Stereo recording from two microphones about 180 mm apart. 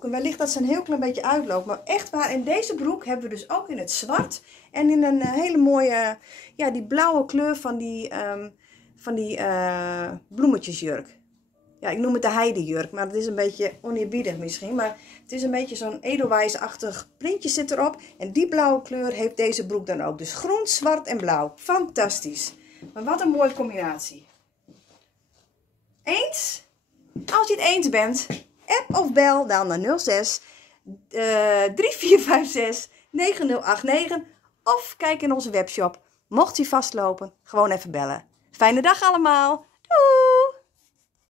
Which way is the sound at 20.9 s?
45° left (ahead or behind).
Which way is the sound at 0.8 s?
15° right (ahead or behind).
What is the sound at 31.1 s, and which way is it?
Speech, 10° right (ahead or behind).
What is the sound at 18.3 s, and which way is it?
Speech, 45° left (ahead or behind).